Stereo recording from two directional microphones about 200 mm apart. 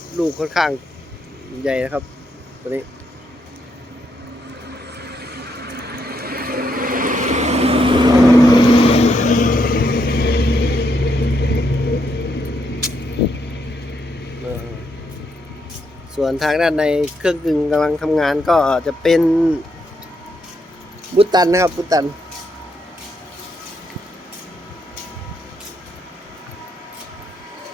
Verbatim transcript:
ลูกค่อนข้างใหญ่นะครับตัวนี้ส่วนทางด้านในเครื่องกึ่งกำลังทำงานก็จะเป็นบุตันนะครับบุตัน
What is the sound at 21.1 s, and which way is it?
Speech, 25° right (ahead or behind).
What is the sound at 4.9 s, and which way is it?
Vehicle, 55° right (ahead or behind).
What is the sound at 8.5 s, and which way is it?
Vehicle, 30° left (ahead or behind).